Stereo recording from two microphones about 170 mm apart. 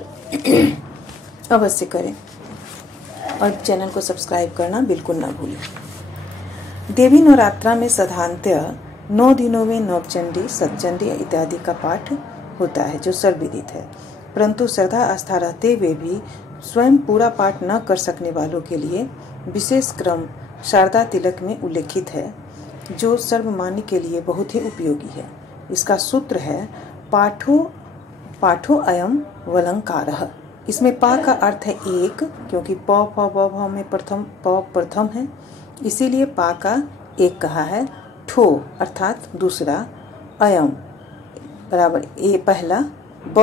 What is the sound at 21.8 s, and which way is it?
A woman's voice, 20° left (ahead or behind).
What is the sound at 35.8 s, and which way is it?
A woman's voice, 20° left (ahead or behind).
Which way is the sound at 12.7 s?
20° left (ahead or behind).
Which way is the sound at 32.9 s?
25° left (ahead or behind).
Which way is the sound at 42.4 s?
20° left (ahead or behind).